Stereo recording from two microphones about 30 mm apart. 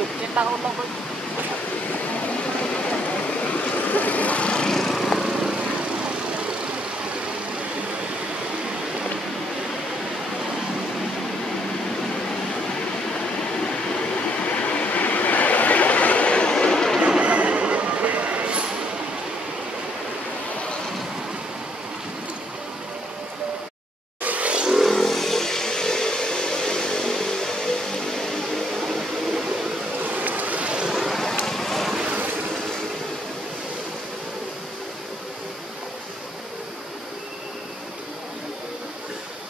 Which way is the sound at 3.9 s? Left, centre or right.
Left.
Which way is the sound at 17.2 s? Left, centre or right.
Right.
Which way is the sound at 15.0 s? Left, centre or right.
Left.